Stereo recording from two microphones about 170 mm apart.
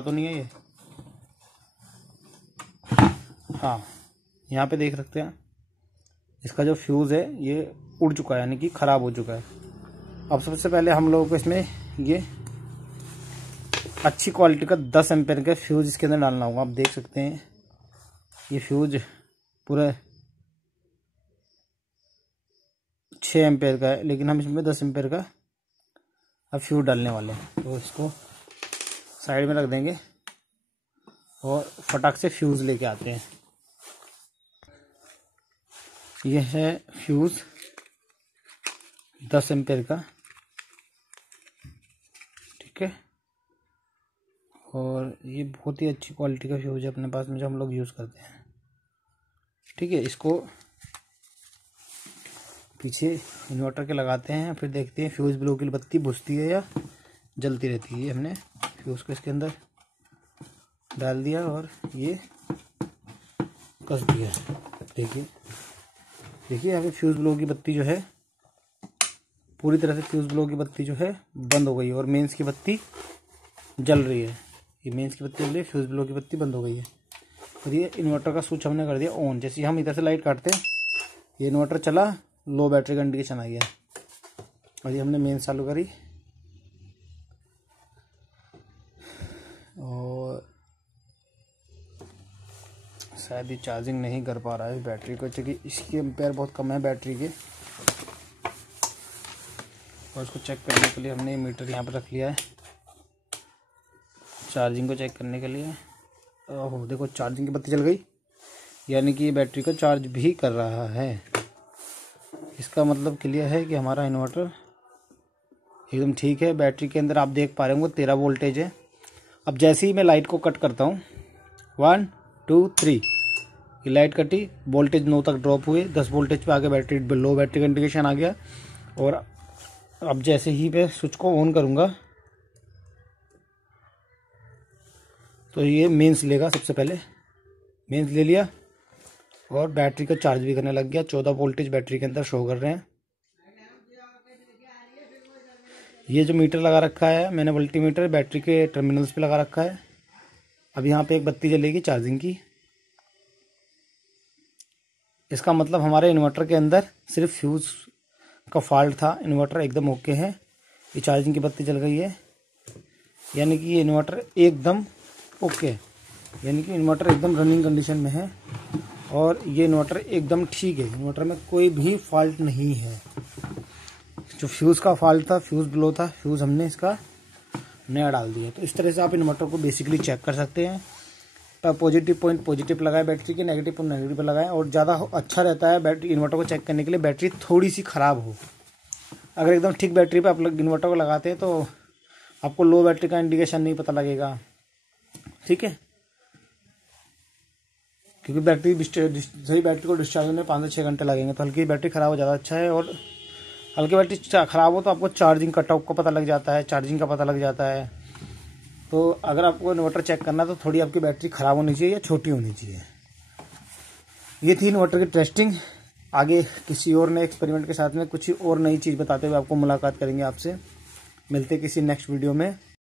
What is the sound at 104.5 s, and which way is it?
Speech, 5° right (ahead or behind).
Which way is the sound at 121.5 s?
5° right (ahead or behind).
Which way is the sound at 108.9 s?
5° left (ahead or behind).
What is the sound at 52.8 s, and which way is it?
Speech, 20° right (ahead or behind).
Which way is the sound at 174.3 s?
Centre (ahead or behind).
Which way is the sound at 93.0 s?
20° right (ahead or behind).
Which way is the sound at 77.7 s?
15° right (ahead or behind).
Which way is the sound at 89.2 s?
15° right (ahead or behind).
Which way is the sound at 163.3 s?
5° right (ahead or behind).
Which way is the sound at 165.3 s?
5° left (ahead or behind).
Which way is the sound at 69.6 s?
10° right (ahead or behind).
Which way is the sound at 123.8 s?
5° right (ahead or behind).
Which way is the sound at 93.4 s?
Centre (ahead or behind).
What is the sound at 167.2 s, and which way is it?
Speech, 25° right (ahead or behind).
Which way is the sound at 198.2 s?
5° left (ahead or behind).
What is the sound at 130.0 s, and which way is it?
Speech, 10° left (ahead or behind).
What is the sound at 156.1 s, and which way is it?
Speech, 5° right (ahead or behind).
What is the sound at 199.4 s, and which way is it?
Speech, 30° right (ahead or behind).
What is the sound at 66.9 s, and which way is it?
Speech, 15° right (ahead or behind).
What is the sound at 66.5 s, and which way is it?
Speech, 20° right (ahead or behind).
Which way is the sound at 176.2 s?
20° right (ahead or behind).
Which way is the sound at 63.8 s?
40° right (ahead or behind).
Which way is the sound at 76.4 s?
25° right (ahead or behind).